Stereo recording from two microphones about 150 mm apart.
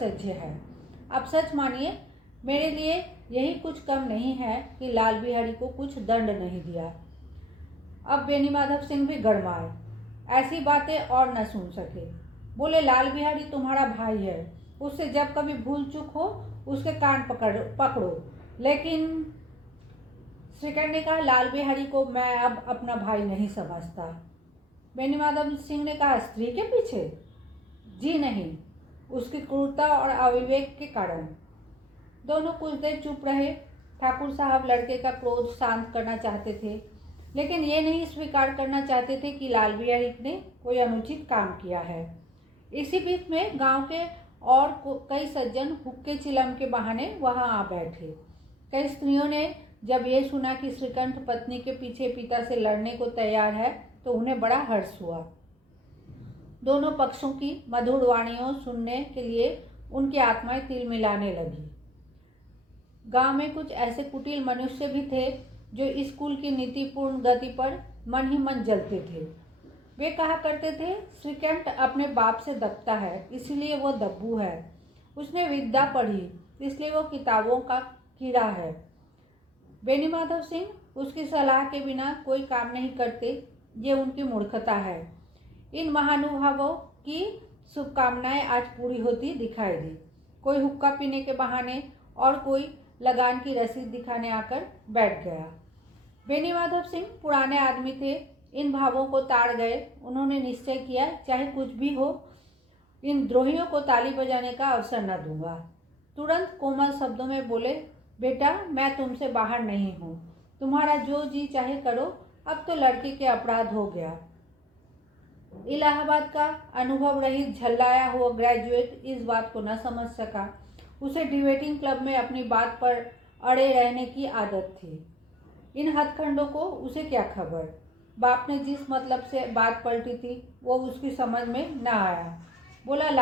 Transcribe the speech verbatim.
सज्य है। अब सच मानिए, मेरे लिए यही कुछ कम नहीं है कि लाल बिहारी को कुछ दंड नहीं दिया। अब बेनीमाधव सिंह भी गरमाए, ऐसी बातें और न सुन सके। बोले, लाल बिहारी तुम्हारा भाई है, उससे जब कभी भूल चूक हो उसके कान पकड़ पकड़ो। लेकिन श्रीकर ने कहा, लाल बिहारी को मैं अब अपना भाई नहीं समझता। बेनीमाधव सिंह ने कहा, स्त्री के पीछे? जी नहीं, उसकी क्रूरता और अविवेक के कारण। दोनों कुछ देर चुप रहे। ठाकुर साहब लड़के का क्रोध शांत करना चाहते थे, लेकिन ये नहीं स्वीकार करना चाहते थे कि लाल बिहारी ने कोई अनुचित काम किया है। इसी बीच में गांव के और कई सज्जन हुक्के चिलम के बहाने वहां आ बैठे। कई स्त्रियों ने जब ये सुना कि श्रीकंठ पत्नी के पीछे पिता से लड़ने को तैयार है तो उन्हें बड़ा हर्ष हुआ। दोनों पक्षों की मधुर वाणियों सुनने के लिए उनकी आत्माएं तिल मिलाने लगी। गांव में कुछ ऐसे कुटिल मनुष्य भी थे जो इस कुल की नीतिपूर्ण गति पर मन ही मन जलते थे। वे कहा करते थे, श्रीकंठ अपने बाप से दबता है इसलिए वो दब्बू है, उसने विद्या पढ़ी इसलिए वो किताबों का कीड़ा है। बेनीमाधव सिंह उसकी सलाह के बिना कोई काम नहीं करते, ये उनकी मूर्खता है। इन महानुभावों की शुभकामनाएं आज पूरी होती दिखाई दी। कोई हुक्का पीने के बहाने और कोई लगान की रसीद दिखाने आकर बैठ गया। बेनीमाधव सिंह पुराने आदमी थे, इन भावों को ताड़ गए। उन्होंने निश्चय किया, चाहे कुछ भी हो, इन द्रोहियों को ताली बजाने का अवसर न दूंगा। तुरंत कोमल शब्दों में बोले, बेटा मैं तुमसे बाहर नहीं हूँ, तुम्हारा जो जी चाहे करो, अब तो लड़के के अपराध हो गया। इलाहाबाद का अनुभव रहित झल्लाया हुआ ग्रेजुएट इस बात को न समझ सका। उसे डिबेटिंग क्लब में अपनी बात पर अड़े रहने की आदत थी। इन हथखंडों को उसे क्या खबर। बाप ने जिस मतलब से बात पलटी थी वो उसकी समझ में न आया। बोला,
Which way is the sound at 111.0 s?
40° right (ahead or behind).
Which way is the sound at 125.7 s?
40° right (ahead or behind).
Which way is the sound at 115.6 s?
40° right (ahead or behind).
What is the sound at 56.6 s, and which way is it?
A woman's voice, 40° right (ahead or behind).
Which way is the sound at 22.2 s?
40° right (ahead or behind).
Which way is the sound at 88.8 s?
40° right (ahead or behind).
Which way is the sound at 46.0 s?
40° right (ahead or behind).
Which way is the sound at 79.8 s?
40° right (ahead or behind).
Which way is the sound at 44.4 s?
40° right (ahead or behind).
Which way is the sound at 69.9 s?
40° right (ahead or behind).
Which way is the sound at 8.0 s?
40° right (ahead or behind).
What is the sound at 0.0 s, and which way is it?
A woman's voice, 35° right (ahead or behind).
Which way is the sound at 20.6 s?
40° right (ahead or behind).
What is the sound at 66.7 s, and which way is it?
A woman's voice, 40° right (ahead or behind).